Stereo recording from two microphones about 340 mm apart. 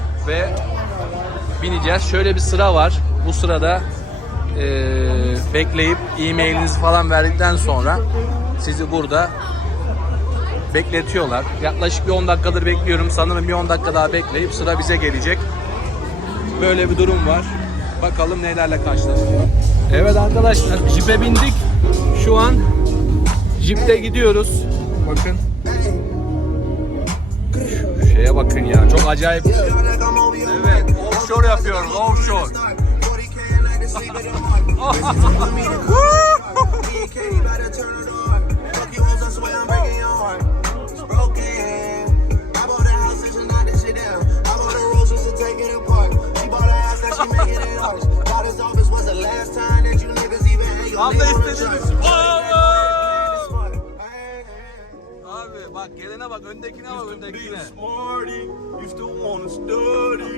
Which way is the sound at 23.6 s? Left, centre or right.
Centre.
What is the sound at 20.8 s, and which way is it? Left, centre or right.
Music, centre.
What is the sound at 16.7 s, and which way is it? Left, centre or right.
Speech, left.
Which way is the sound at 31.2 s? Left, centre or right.
Centre.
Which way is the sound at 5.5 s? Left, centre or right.
Centre.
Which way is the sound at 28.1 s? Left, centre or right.
Centre.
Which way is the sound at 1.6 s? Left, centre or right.
Centre.